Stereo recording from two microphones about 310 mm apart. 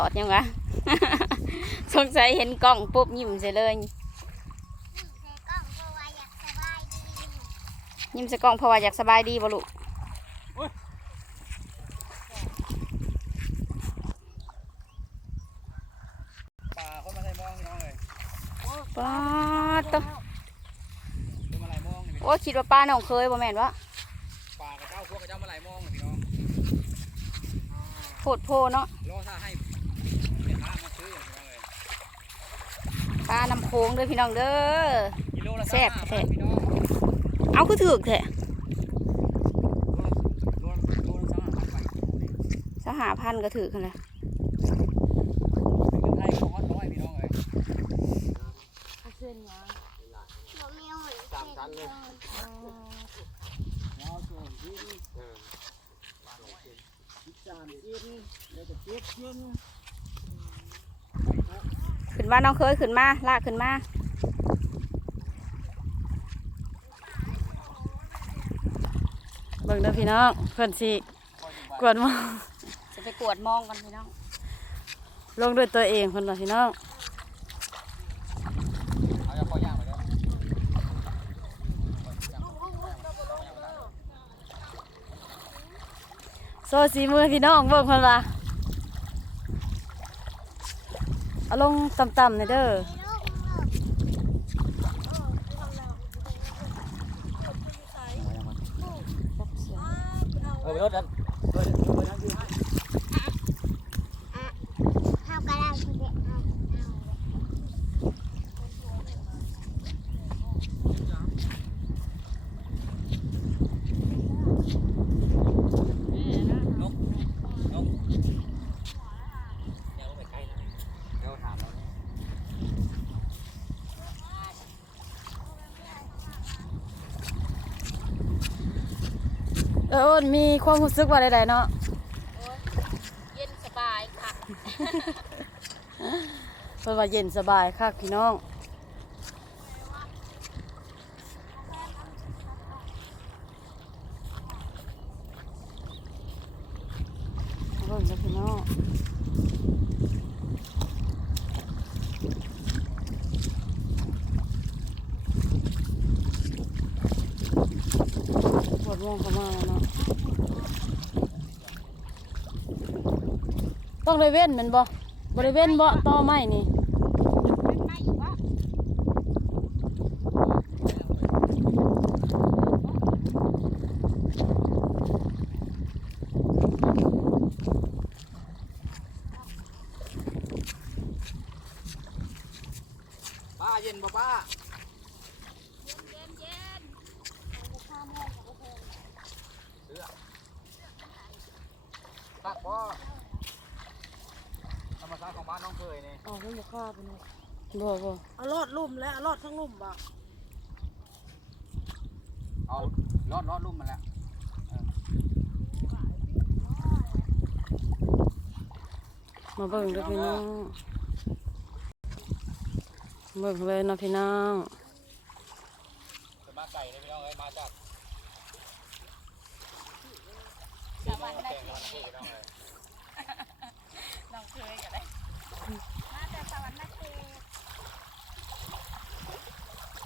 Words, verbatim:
อดยังวะ สงสัยเห็นกล้องปุ๊บยิ้มใส่เลยยิ้มใส่กล้องเพราะว่าอยากสบายดีบ่ลูกป่าคนมาใส่มองพี่น้องเลยป้าตัวโอ้คิดว่าป้าน้องเคยบ่แม่นวะป่ากระเจ้าพวกกระเจ้ามาไหลมองพี่น้องโคตรโพเนาะรอถ้าให้ปลาน้ำโค้งด้วยพี่น้องเด้อแซ่บแท้เอาคือถือแท้สหพันธ์ก็ถือกันเลยขึ้นมาน้องเคยขึ้นมาลากขึ้นมาเบิ่งเด้อพี่น้องเพิ่นสิกวดมองจะไปกวดมองกันพี่น้องลงด้วยตัวเองเพิ่นว่าพี่น้องโซ่สีมือพี่น้องเบิ่งเพิ่นว่าเอาลงต่ำๆหน่อยเด้อเออไปรถกันเออเออนั่งดูให้ข้าวกระด้างคุณเด็กเอานกนกเออมีความรู้สึกว่าใดๆเนาะเย็นสบายค่ะเพราะว่าเย็นสบายค่ะพี่น้องเบิ่งจ้ะพี่น้องปวดม่วงเข้ามาแล้วเนาะต้องได้เว้นมันบ่บริเวณบ่ต่อไม้นี่ป้าเย็นบ่ป้าเย็นเย็นตักบ่ธรรมชาติของบ้านน้องเคยนี่อ๋อไม่อยากฆ่าไปเลยบ่บ่เอาลอดลุ่มแล้วเอาลอดทั้งลุ่มบ่เอาลอดลอดลุ่มมาแล้วมาเบิ่งด้วยพี่น้องเบิ่งเลยนะพี่น้องมาไก่เลยพี่น้องเอ้ยมาจากน้องเคยน้องเคยกันเลยมาจากสวรรค์นาเขต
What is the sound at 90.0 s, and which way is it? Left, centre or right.
Boat, centre.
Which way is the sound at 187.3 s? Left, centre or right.
Centre.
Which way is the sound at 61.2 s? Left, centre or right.
Centre.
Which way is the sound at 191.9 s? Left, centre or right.
Centre.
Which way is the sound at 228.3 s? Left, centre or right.
Centre.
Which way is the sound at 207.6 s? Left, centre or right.
Centre.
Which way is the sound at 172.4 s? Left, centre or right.
Centre.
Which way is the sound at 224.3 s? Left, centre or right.
Centre.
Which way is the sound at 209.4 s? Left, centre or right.
Centre.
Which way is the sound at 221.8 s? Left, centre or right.
Centre.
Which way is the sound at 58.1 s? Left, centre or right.
Centre.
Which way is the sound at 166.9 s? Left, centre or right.
Centre.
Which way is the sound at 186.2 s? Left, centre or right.
Centre.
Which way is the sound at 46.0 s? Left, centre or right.
Centre.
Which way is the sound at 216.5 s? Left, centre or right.
Right.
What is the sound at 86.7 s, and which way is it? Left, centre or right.
Speech, centre.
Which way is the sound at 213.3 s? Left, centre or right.
Centre.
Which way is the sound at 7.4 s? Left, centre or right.
Centre.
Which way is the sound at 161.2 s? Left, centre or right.
Centre.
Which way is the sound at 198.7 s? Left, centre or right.
Centre.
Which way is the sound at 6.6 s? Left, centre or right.
Centre.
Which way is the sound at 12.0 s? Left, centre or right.
Centre.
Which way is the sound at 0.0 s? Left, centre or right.
Centre.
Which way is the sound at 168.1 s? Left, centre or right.
Centre.